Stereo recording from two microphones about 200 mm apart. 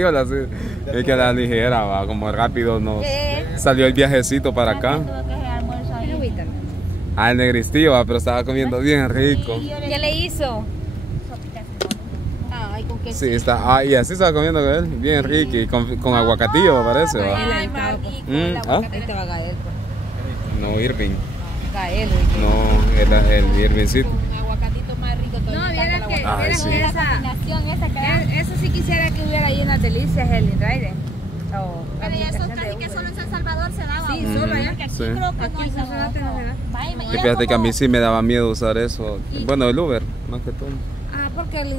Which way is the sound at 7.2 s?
10° right (ahead or behind).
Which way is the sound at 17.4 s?
Centre (ahead or behind).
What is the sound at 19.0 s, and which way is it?
Speech, 30° left (ahead or behind).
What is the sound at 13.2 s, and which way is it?
Speech, 15° right (ahead or behind).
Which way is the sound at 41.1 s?
40° left (ahead or behind).